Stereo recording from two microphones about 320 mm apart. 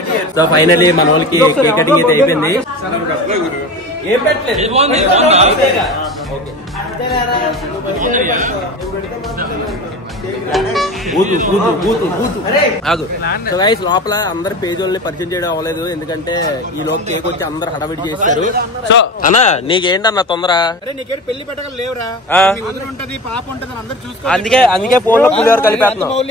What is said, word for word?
So finally మన వాళ్ళకి cake cutting అయితే అయిపోయింది. ఏం పెట్టలేదు సో గైస్ లోపల అందరు పేజీల్ని పరిచయం చేయడం అవ్వలేదు, ఎందుకంటే ఈ లోపు కేక్ వచ్చి అందరు హడావిడి చేస్తారు. సో అన్నా నీకేంటన్నా తొందర, పెళ్లి పెట్టగల లేవురా, అందుకే అందుకే ఫోన్ లో పులిహోర కలిపేస్తున్నాం.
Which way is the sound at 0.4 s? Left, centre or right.
Centre.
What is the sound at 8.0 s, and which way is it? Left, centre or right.
A man's voice, right.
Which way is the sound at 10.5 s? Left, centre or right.
Centre.